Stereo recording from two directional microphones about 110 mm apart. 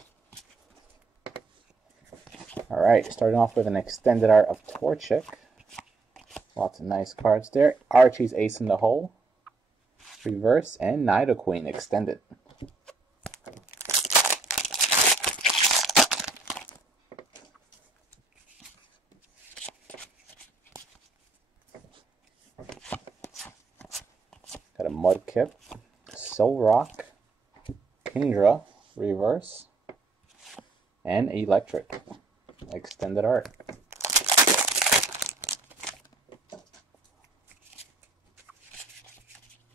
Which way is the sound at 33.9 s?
20° right (ahead or behind).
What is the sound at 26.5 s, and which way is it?
Speech, centre (ahead or behind).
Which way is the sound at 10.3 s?
5° right (ahead or behind).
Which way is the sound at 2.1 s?
20° right (ahead or behind).